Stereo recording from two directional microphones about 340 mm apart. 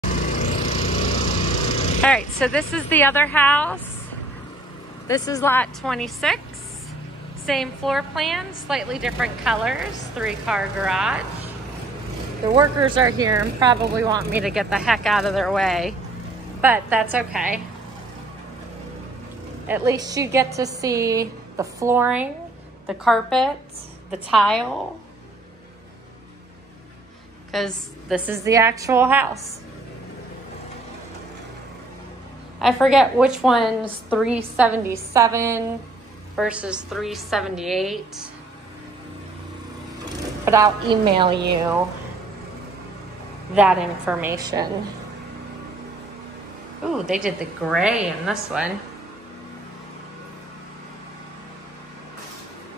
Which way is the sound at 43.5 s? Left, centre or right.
Centre.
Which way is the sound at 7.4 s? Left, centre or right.
Centre.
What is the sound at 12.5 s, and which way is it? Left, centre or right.
A woman's voice, centre.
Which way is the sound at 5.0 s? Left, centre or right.
Centre.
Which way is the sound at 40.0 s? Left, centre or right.
Centre.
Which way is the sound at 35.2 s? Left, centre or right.
Centre.